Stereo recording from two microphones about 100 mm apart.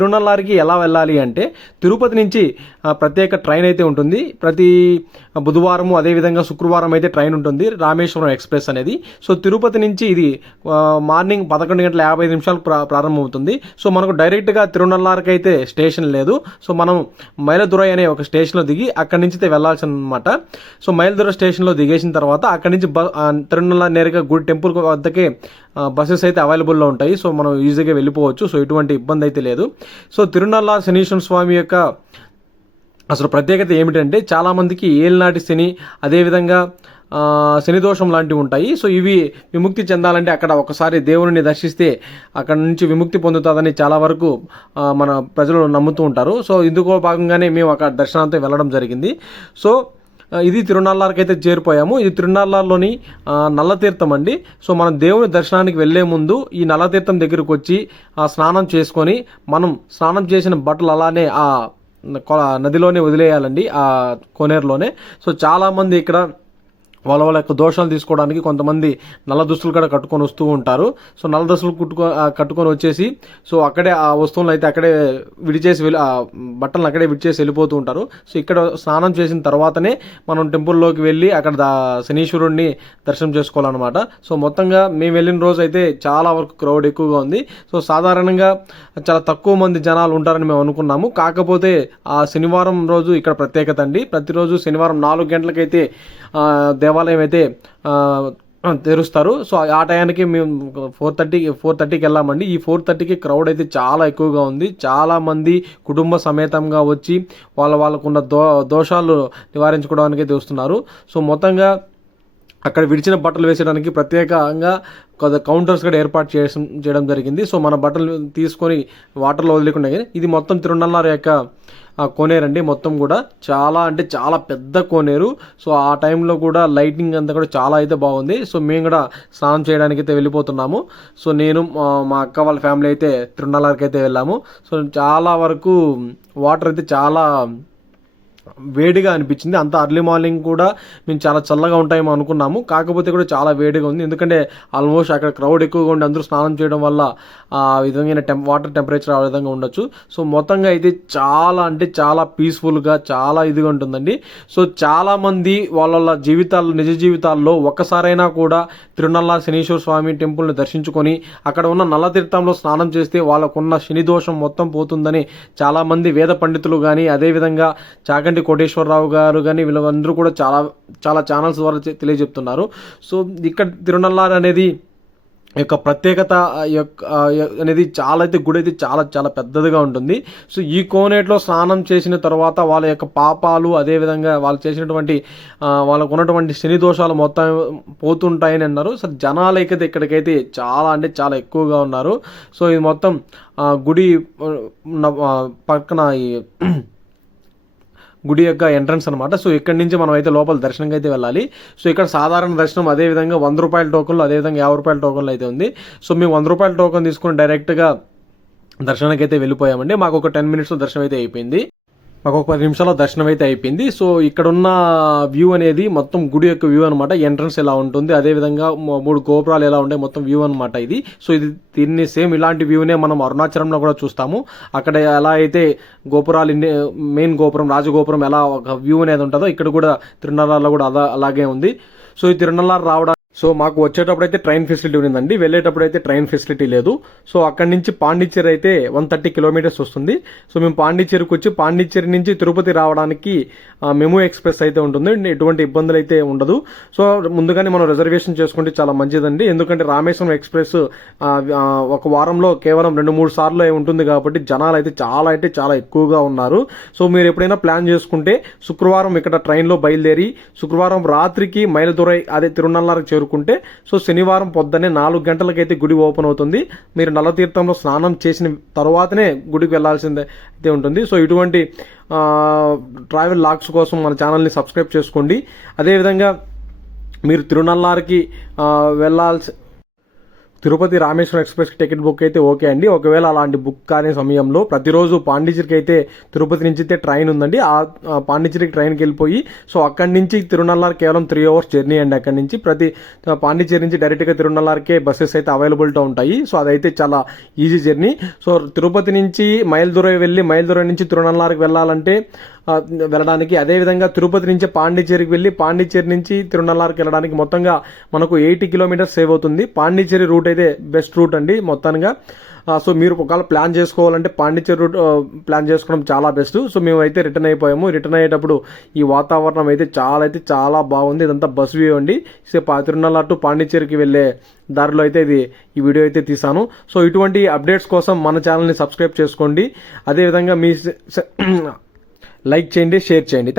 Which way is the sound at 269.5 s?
5° left (ahead or behind).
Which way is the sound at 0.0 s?
10° left (ahead or behind).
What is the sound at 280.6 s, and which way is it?
Speech, 25° left (ahead or behind).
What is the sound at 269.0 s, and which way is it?
Speech, 20° left (ahead or behind).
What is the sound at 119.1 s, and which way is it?
Speech, centre (ahead or behind).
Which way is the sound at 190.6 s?
5° left (ahead or behind).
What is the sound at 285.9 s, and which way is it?
Speech, 25° left (ahead or behind).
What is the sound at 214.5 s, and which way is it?
Speech, 5° left (ahead or behind).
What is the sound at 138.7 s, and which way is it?
Speech, centre (ahead or behind).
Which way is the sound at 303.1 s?
50° left (ahead or behind).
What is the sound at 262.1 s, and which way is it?
Speech, 20° left (ahead or behind).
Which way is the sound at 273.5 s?
20° left (ahead or behind).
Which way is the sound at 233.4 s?
30° left (ahead or behind).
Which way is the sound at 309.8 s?
25° left (ahead or behind).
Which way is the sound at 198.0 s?
5° right (ahead or behind).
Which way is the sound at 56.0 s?
10° right (ahead or behind).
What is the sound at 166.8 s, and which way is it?
Speech, centre (ahead or behind).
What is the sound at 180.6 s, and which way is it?
Speech, 10° right (ahead or behind).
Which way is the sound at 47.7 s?
Centre (ahead or behind).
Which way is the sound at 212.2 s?
15° left (ahead or behind).